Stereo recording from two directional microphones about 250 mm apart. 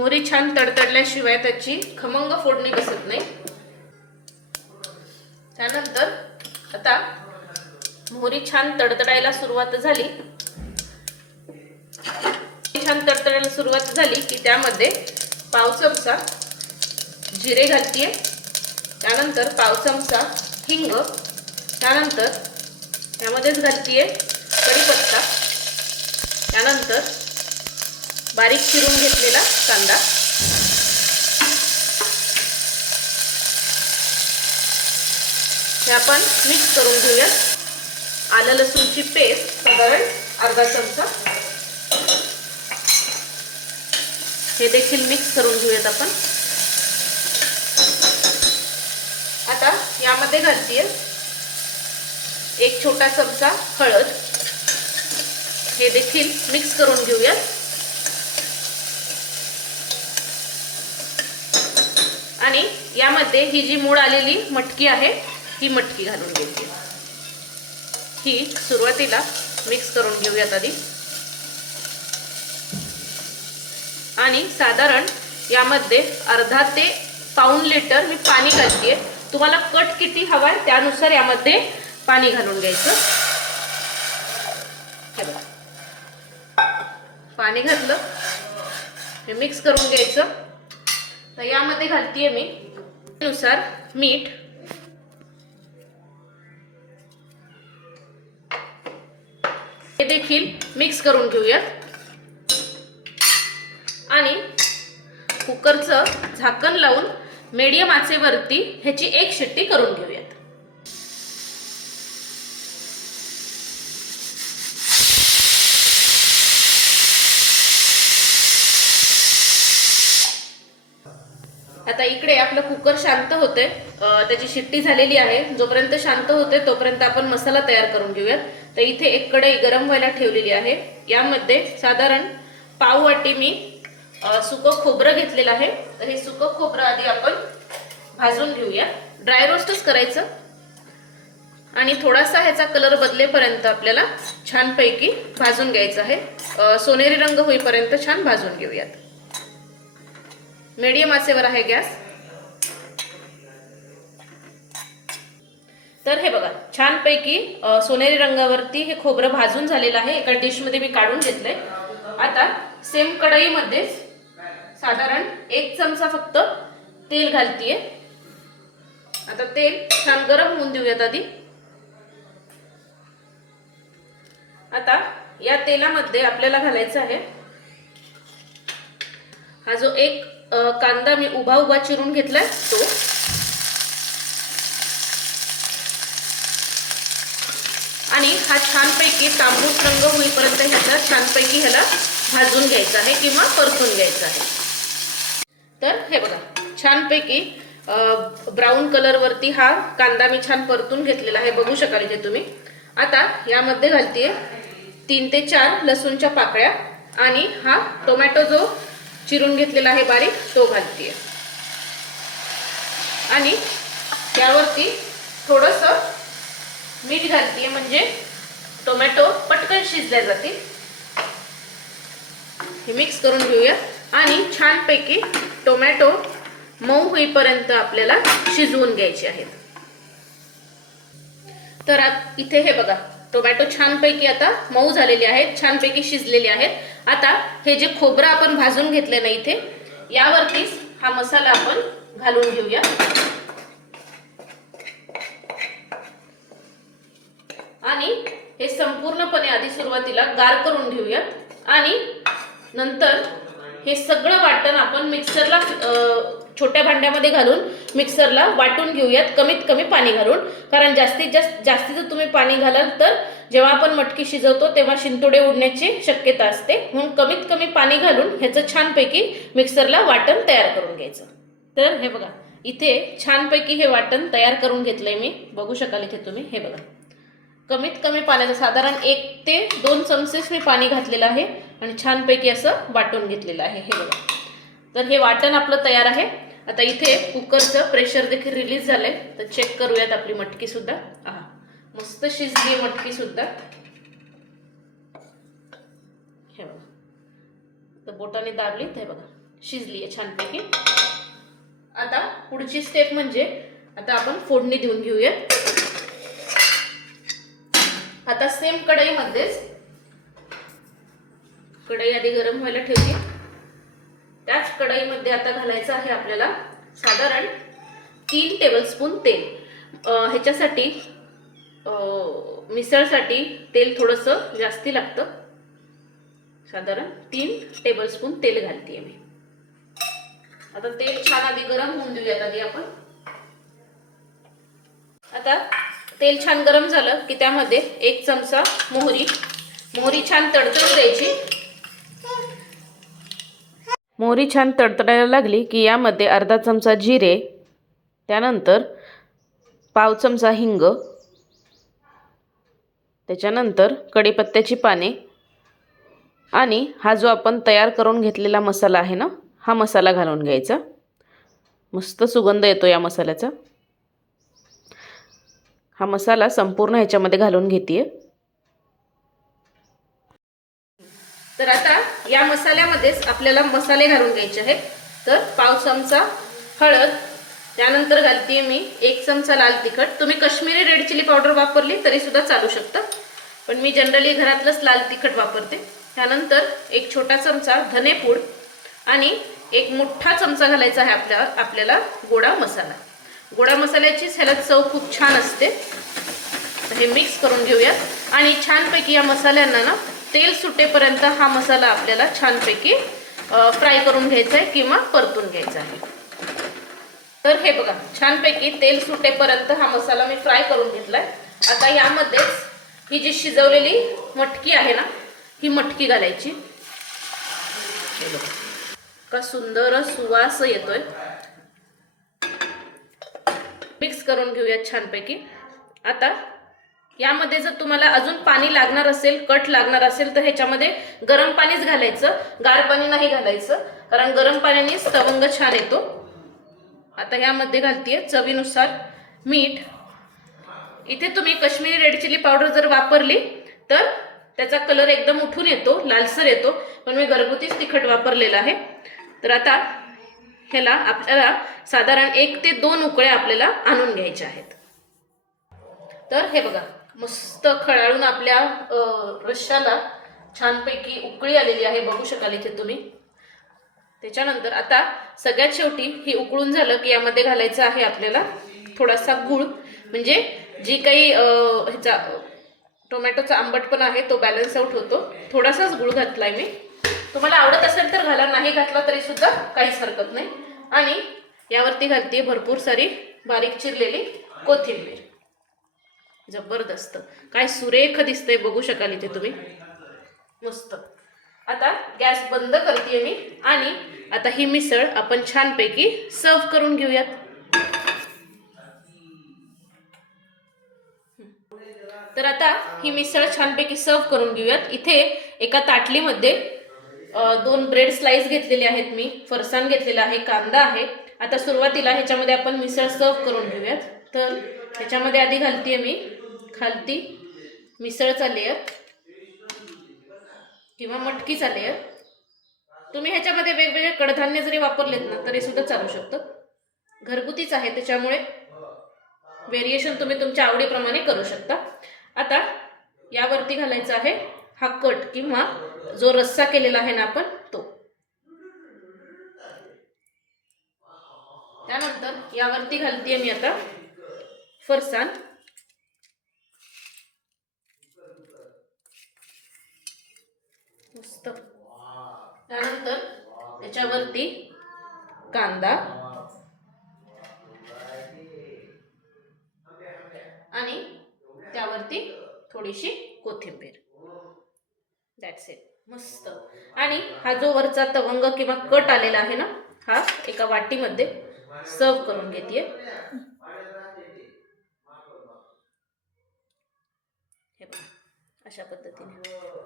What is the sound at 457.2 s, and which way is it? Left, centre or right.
A woman's voice, left.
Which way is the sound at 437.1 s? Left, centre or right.
Left.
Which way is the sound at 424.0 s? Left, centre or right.
Left.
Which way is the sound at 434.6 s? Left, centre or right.
Left.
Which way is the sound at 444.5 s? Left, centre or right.
Left.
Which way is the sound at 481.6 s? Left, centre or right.
Left.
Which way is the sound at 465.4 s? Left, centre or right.
Left.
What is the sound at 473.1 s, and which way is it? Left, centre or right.
A woman's voice, left.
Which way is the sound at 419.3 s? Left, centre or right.
Left.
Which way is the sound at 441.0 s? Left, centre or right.
Left.